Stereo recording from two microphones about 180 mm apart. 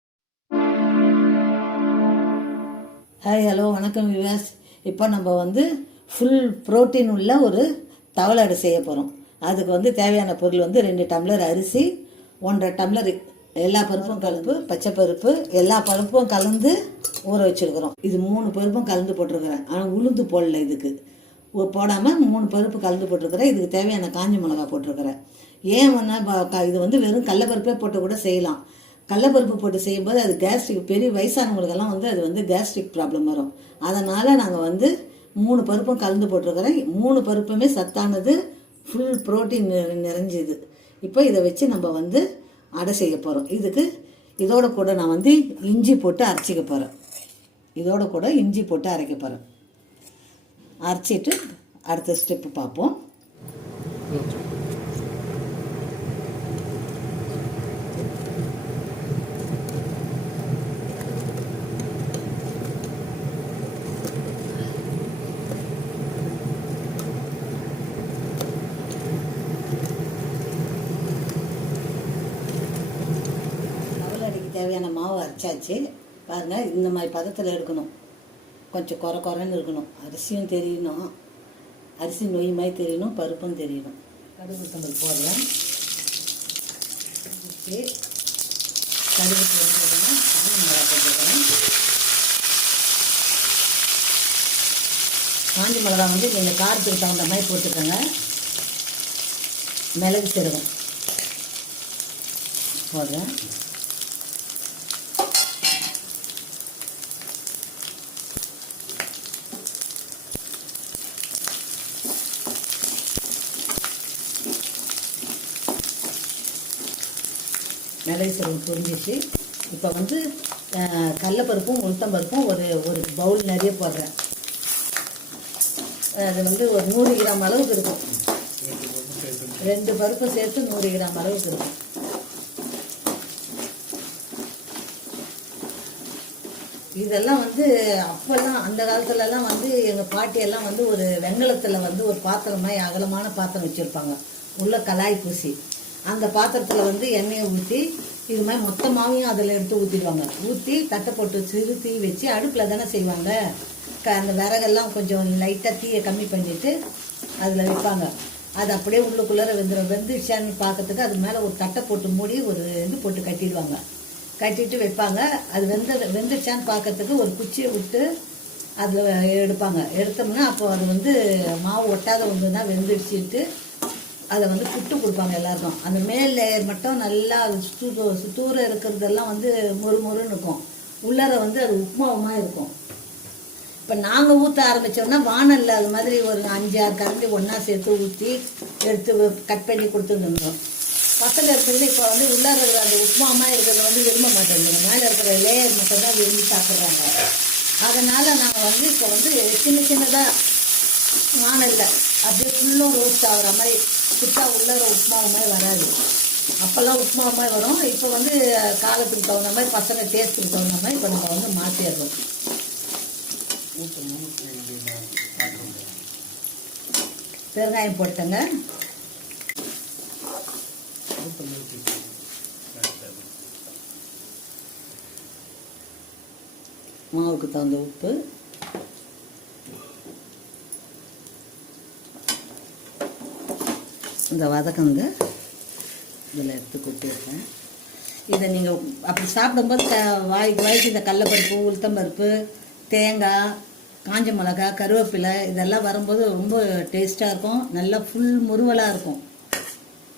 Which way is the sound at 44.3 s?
35° left (ahead or behind).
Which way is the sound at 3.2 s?
30° left (ahead or behind).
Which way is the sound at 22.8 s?
40° left (ahead or behind).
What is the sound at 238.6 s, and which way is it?
Dishes, 65° left (ahead or behind).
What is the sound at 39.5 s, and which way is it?
Speech, 35° left (ahead or behind).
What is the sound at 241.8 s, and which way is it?
Dishes, 60° left (ahead or behind).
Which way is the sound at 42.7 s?
35° left (ahead or behind).